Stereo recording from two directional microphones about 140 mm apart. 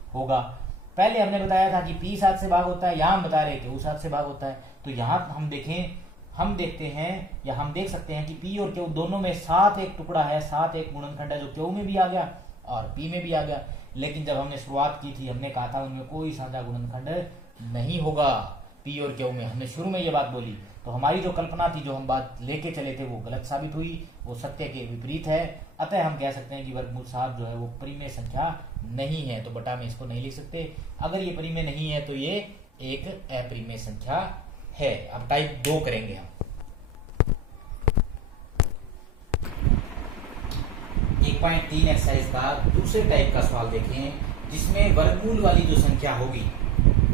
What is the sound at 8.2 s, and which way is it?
A man's voice, 25° right (ahead or behind).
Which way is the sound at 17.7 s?
25° right (ahead or behind).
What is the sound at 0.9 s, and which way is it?
A man's voice, 20° right (ahead or behind).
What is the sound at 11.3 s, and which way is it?
A man's voice, 20° right (ahead or behind).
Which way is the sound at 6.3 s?
30° right (ahead or behind).